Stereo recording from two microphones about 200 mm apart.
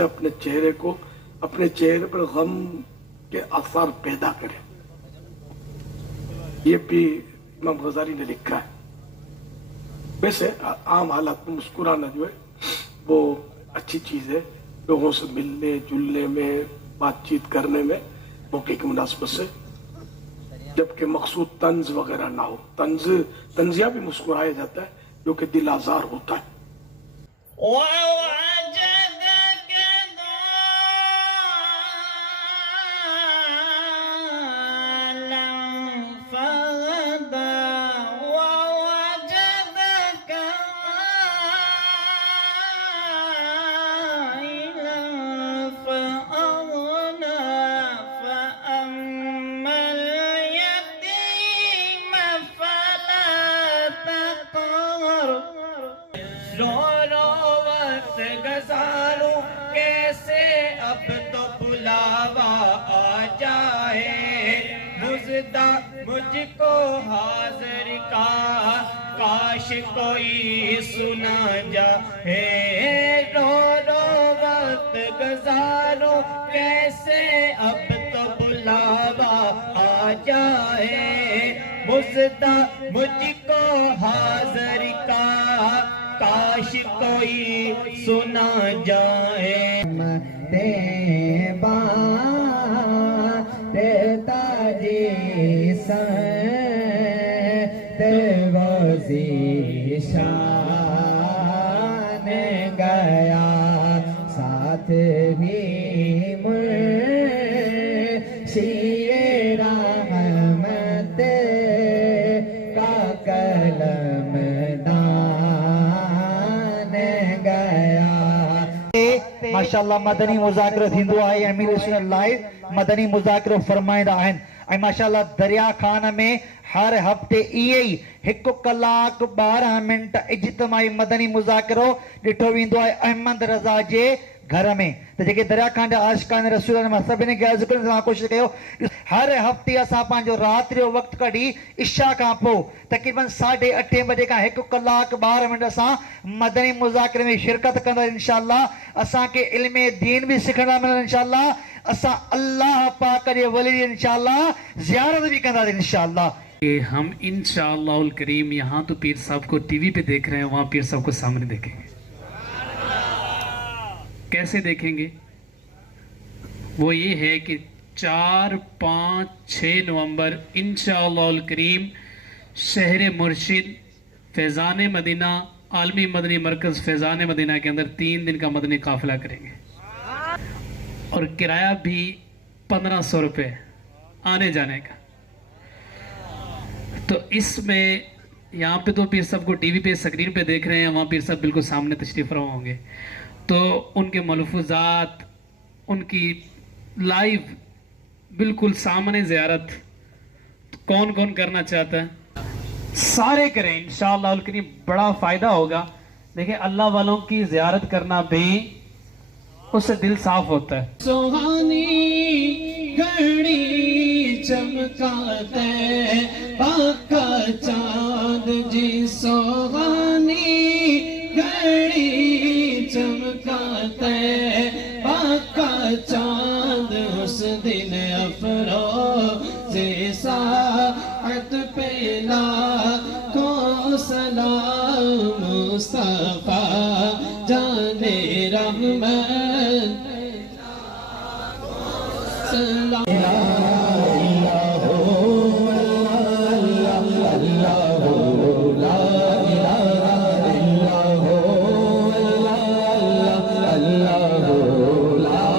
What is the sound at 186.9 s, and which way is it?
Speech, 55° left (ahead or behind).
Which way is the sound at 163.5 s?
40° left (ahead or behind).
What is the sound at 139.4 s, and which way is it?
Speech, 40° left (ahead or behind).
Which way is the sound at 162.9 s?
35° right (ahead or behind).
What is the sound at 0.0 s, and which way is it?
Speech, 30° left (ahead or behind).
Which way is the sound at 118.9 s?
30° left (ahead or behind).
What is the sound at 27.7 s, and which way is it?
Singing, 50° left (ahead or behind).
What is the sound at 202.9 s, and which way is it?
Speech, 15° left (ahead or behind).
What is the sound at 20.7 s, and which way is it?
Speech, 30° left (ahead or behind).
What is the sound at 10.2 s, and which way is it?
A man's voice, 35° left (ahead or behind).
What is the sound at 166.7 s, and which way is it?
A man's voice, 50° left (ahead or behind).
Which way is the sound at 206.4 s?
10° right (ahead or behind).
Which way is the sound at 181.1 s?
55° left (ahead or behind).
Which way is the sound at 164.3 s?
55° left (ahead or behind).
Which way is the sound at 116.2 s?
50° left (ahead or behind).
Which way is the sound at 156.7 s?
55° left (ahead or behind).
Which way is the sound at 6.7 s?
30° left (ahead or behind).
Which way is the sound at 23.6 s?
35° left (ahead or behind).